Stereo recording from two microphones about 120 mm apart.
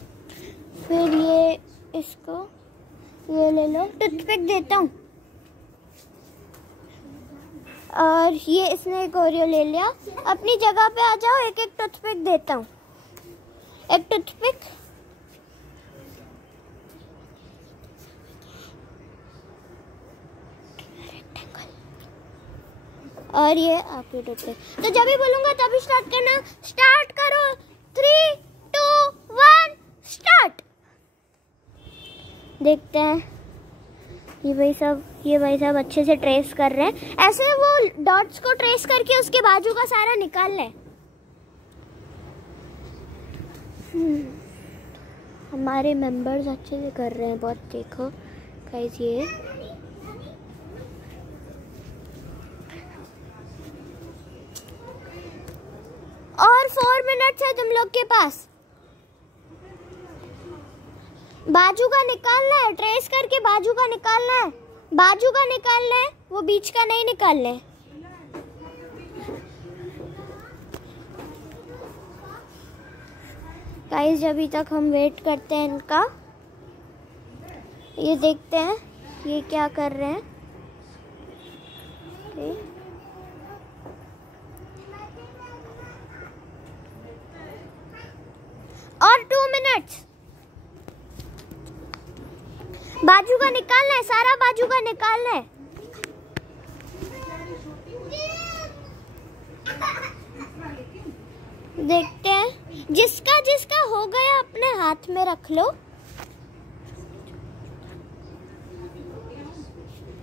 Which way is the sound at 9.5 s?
45° left (ahead or behind).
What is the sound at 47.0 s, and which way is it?
Speech, 20° left (ahead or behind).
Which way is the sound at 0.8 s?
35° left (ahead or behind).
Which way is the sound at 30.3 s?
25° left (ahead or behind).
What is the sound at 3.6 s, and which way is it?
Speech, 55° left (ahead or behind).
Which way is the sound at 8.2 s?
40° left (ahead or behind).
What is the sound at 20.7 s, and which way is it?
Whispering, 60° left (ahead or behind).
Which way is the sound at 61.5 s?
30° left (ahead or behind).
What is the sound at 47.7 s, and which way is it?
A child's voice, centre (ahead or behind).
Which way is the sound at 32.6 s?
45° left (ahead or behind).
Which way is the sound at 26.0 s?
45° left (ahead or behind).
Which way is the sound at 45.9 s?
30° left (ahead or behind).